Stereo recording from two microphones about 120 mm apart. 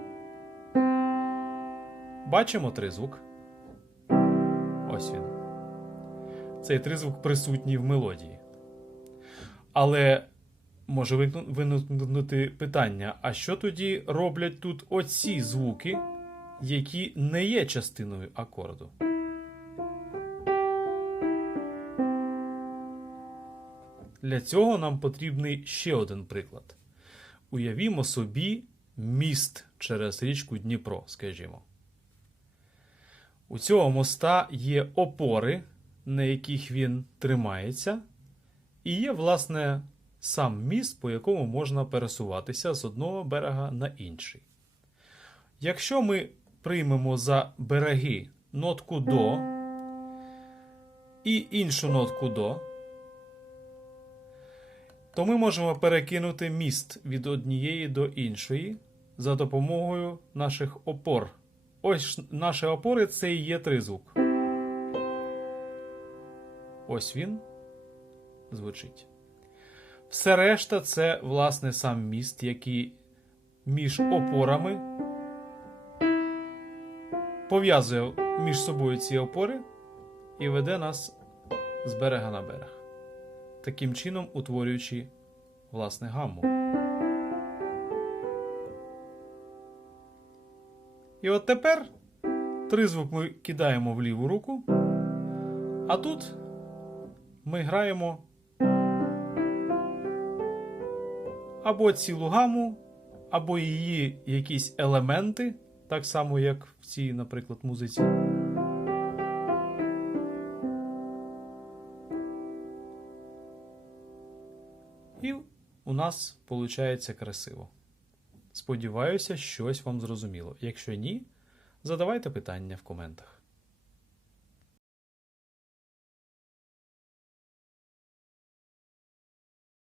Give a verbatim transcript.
Бачимо тризвук. Ось він. Цей тризвук присутній в мелодії. Але може виникнути питання, а що тоді роблять тут оці звуки, які не є частиною акорду? Для цього нам потрібний ще один приклад. Уявімо собі міст через річку Дніпро, скажімо. У цього моста є опори, на яких він тримається, і є, власне, сам міст, по якому можна пересуватися з одного берега на інший. Якщо ми приймемо за береги нотку до і іншу нотку до, то ми можемо перекинути міст від однієї до іншої за допомогою наших опор. Ось наші опори – це і є тризвук. Ось він звучить. Все решта – це, власне, сам міст, який між опорами пов'язує між собою ці опори і веде нас з берега на берег. Таким чином утворюючи, власне, гамму. І от тепер тризвук ми кидаємо в ліву руку, а тут ми граємо або цілу гамму, або її якісь елементи, так само, як в цій, наприклад, музиці. І у нас виходить красиво. Сподіваюся, щось вам зрозуміло. Якщо ні, задавайте питання в коментах.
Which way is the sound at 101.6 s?
10° right (ahead or behind).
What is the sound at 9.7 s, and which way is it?
A man's voice, 5° right (ahead or behind).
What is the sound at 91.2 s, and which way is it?
A man's voice, 5° right (ahead or behind).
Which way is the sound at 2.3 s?
10° right (ahead or behind).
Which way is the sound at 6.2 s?
10° right (ahead or behind).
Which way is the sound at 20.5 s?
15° right (ahead or behind).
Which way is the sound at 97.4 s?
10° right (ahead or behind).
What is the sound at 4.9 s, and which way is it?
Speech, 10° right (ahead or behind).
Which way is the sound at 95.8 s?
10° right (ahead or behind).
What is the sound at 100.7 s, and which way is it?
Music, 10° right (ahead or behind).